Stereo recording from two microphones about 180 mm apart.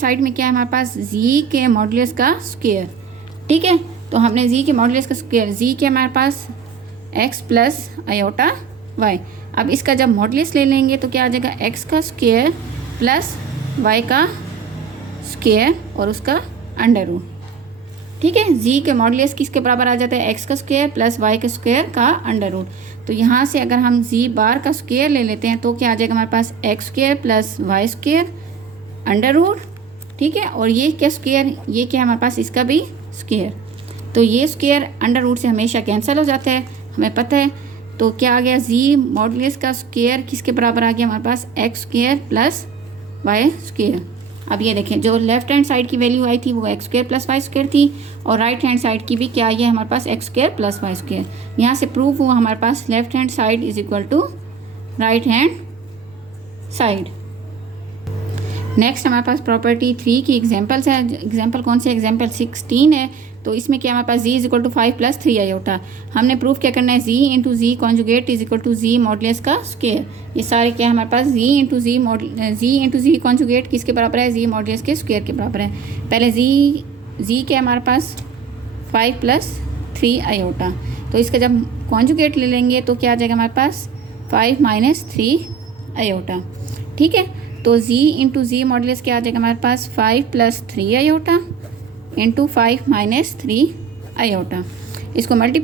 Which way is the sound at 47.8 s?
35° right (ahead or behind).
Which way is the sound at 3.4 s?
35° right (ahead or behind).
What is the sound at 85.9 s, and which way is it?
A woman's voice, 45° right (ahead or behind).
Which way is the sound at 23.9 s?
50° right (ahead or behind).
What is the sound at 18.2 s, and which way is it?
A woman's voice, 35° right (ahead or behind).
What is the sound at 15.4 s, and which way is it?
A woman's voice, 55° right (ahead or behind).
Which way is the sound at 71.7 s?
50° right (ahead or behind).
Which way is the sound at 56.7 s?
35° right (ahead or behind).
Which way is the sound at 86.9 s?
55° right (ahead or behind).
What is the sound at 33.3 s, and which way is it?
A woman's voice, 40° right (ahead or behind).